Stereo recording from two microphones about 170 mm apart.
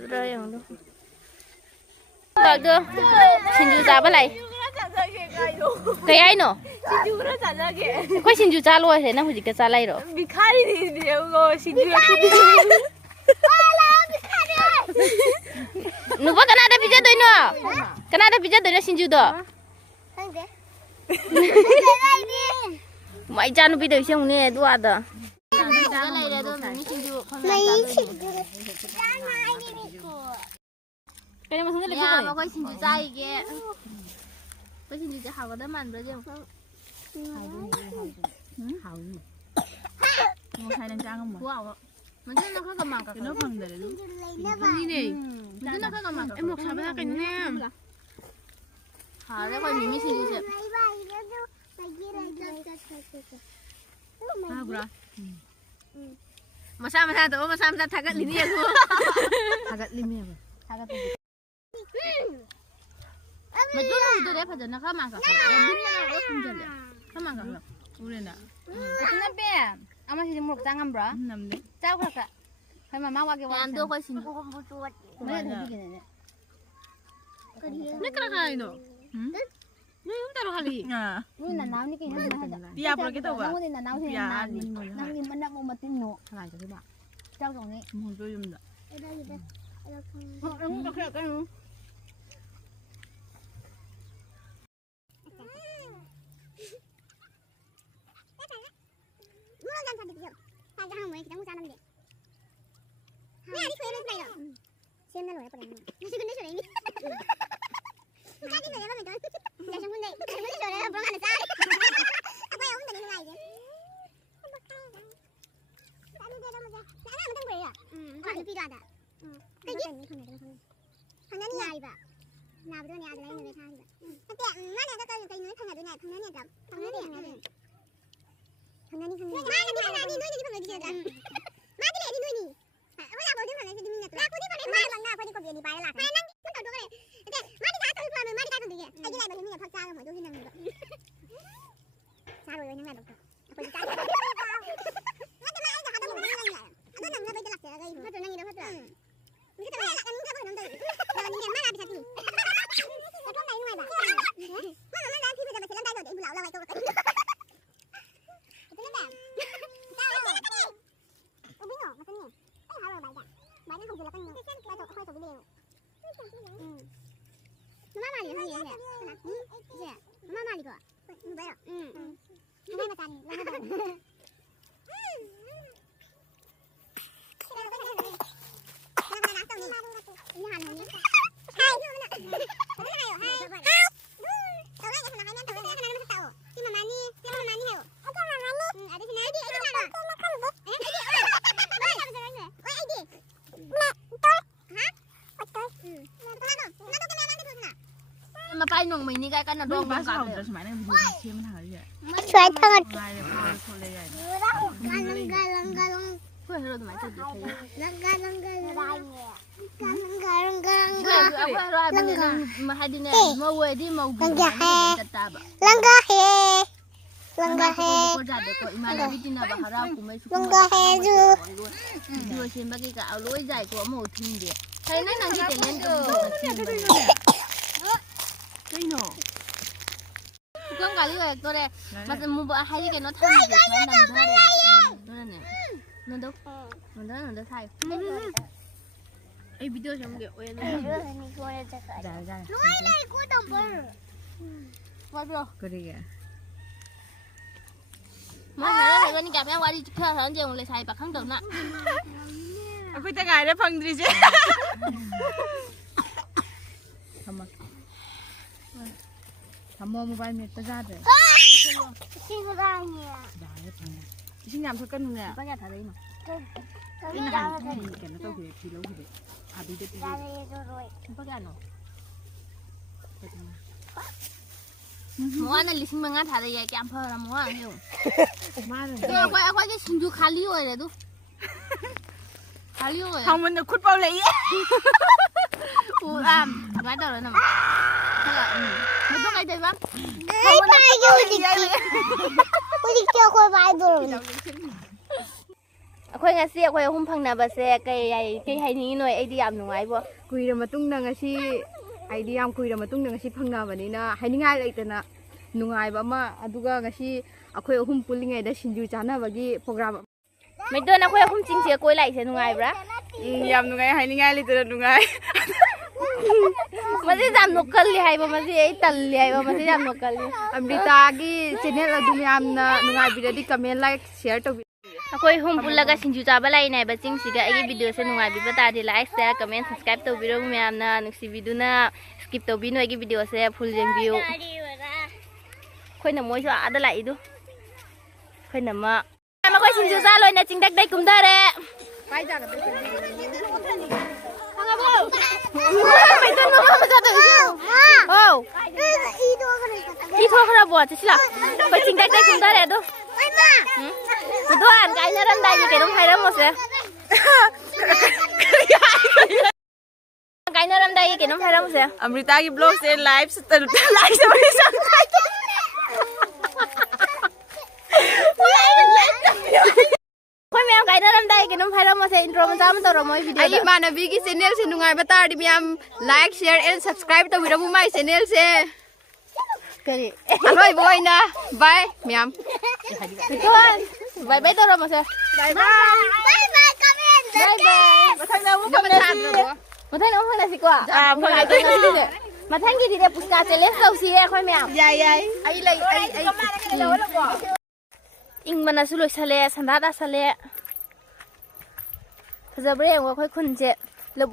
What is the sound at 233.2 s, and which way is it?
A child's voice, 85° left.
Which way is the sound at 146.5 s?
15° left (ahead or behind).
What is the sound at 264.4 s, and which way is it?
Speech, 10° right (ahead or behind).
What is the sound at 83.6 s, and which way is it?
Speech, 50° left (ahead or behind).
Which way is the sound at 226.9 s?
40° right (ahead or behind).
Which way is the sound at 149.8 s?
15° left (ahead or behind).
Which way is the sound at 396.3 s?
15° left (ahead or behind).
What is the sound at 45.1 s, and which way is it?
Speech, 85° left.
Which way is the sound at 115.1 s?
15° left (ahead or behind).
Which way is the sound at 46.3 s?
Centre (ahead or behind).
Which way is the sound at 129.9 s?
Centre (ahead or behind).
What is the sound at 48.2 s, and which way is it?
Dog, 65° left (ahead or behind).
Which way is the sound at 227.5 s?
45° right (ahead or behind).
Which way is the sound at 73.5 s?
25° left (ahead or behind).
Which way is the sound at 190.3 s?
15° right (ahead or behind).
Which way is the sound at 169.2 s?
45° left (ahead or behind).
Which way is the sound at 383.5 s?
20° left (ahead or behind).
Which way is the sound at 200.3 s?
Centre (ahead or behind).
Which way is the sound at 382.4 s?
40° right (ahead or behind).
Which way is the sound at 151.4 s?
Centre (ahead or behind).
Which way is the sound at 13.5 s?
10° left (ahead or behind).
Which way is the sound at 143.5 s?
15° left (ahead or behind).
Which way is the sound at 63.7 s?
25° left (ahead or behind).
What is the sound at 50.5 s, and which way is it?
A child's voice, 70° left (ahead or behind).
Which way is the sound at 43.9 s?
90° left.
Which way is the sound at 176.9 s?
45° left (ahead or behind).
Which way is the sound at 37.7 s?
90° left.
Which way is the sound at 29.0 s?
50° right (ahead or behind).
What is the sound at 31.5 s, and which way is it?
Speech, 40° left (ahead or behind).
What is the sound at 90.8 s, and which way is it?
Speech, 55° left (ahead or behind).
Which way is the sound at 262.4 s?
25° right (ahead or behind).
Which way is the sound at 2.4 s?
Centre (ahead or behind).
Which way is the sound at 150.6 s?
5° right (ahead or behind).